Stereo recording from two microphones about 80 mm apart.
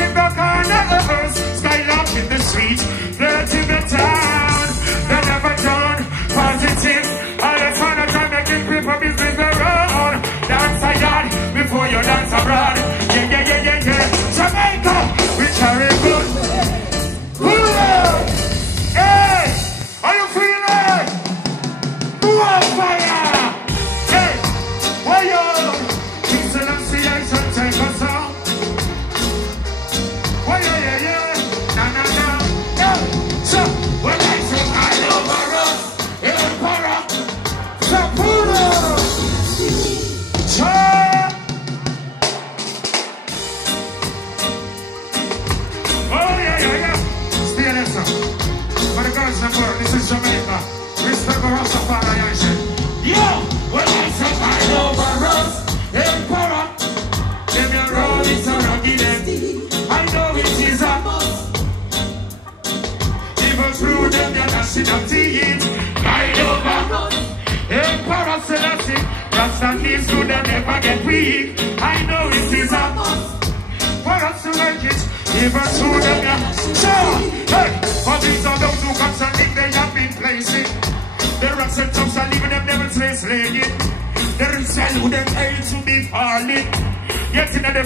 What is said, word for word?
In the corners, skylark in the street, dirt in the town. They never done positive. All the fun of trying making people business around. Dance a yard before you dance abroad. Yeah, yeah, yeah, yeah, yeah. Jamaica, we carry good. Hey, are you feeling? Move on fire. Hey, why you? Peace and association, take us out. Why you, yeah, yeah. Na, na, na. Yeah. So, when I say all over us, Emperor, Saputo. So, this is Jamaica. Respect for Rastafari, I say. Yo, when I say all over us, Emperor, let me roll it around again. I know it is a must. Even through them, you're not seeing them teeth. All over us, Emperor Selassie. Rasta needs to they never get weak. I know it is a must. For us to make it, even through them, you're sure. Hey, for these are those who constantly they have been placing. The rocks and tops are leaving them never trace laying. There is salute them hate to be falling. Yet in the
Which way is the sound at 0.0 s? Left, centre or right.
Left.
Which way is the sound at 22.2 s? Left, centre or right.
Left.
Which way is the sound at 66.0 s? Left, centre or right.
Centre.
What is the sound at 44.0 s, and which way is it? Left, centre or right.
Music, left.